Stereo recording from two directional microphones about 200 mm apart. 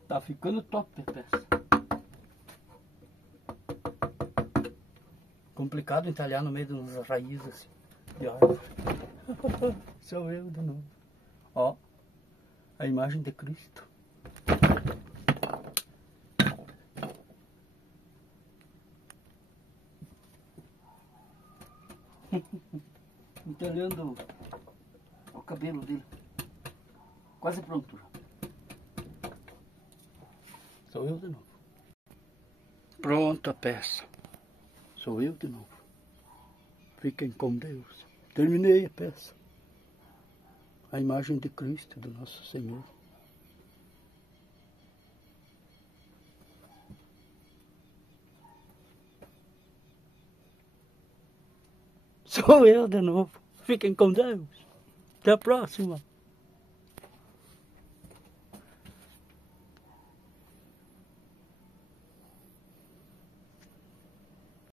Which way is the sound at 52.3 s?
Centre (ahead or behind).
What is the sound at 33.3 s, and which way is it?
Speech, 10° left (ahead or behind).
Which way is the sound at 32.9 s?
15° left (ahead or behind).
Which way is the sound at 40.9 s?
15° left (ahead or behind).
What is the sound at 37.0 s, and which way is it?
Speech, 15° left (ahead or behind).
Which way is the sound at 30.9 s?
20° left (ahead or behind).